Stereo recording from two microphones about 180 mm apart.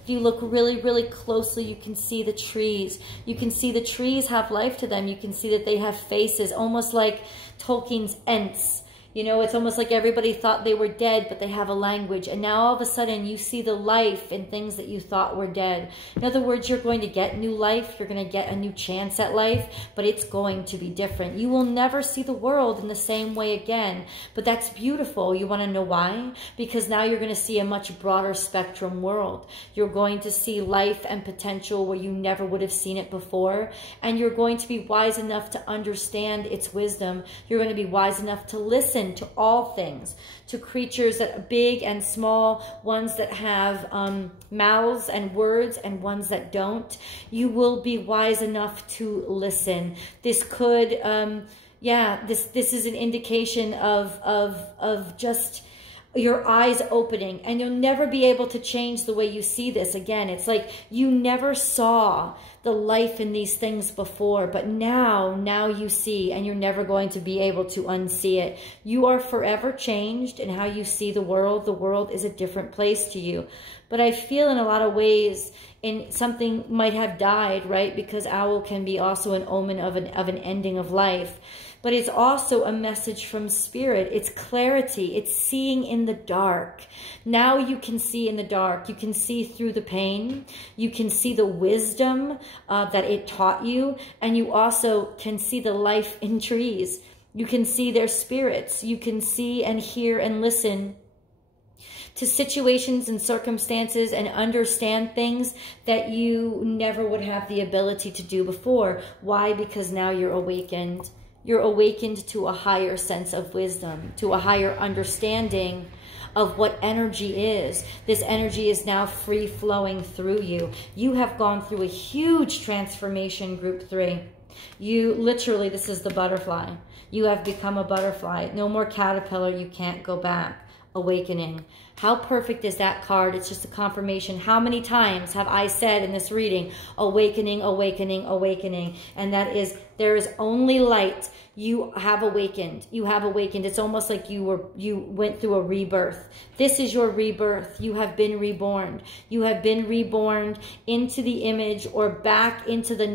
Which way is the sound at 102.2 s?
35° left (ahead or behind).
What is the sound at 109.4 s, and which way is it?
Speech, 30° left (ahead or behind).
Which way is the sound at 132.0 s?
40° left (ahead or behind).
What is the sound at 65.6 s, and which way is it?
A woman's voice, 35° left (ahead or behind).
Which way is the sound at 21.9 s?
30° left (ahead or behind).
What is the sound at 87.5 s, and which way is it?
A woman's voice, 35° left (ahead or behind).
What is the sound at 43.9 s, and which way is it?
A woman's voice, 35° left (ahead or behind).